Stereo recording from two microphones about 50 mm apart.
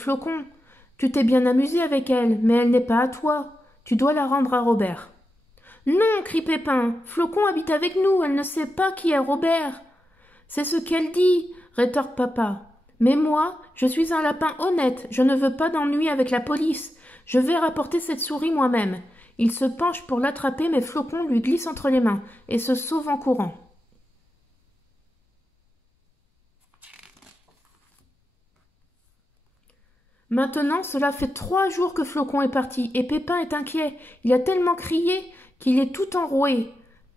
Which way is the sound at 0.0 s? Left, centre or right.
Left.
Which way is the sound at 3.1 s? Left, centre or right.
Left.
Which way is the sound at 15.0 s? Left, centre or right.
Left.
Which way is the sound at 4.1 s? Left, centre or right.
Left.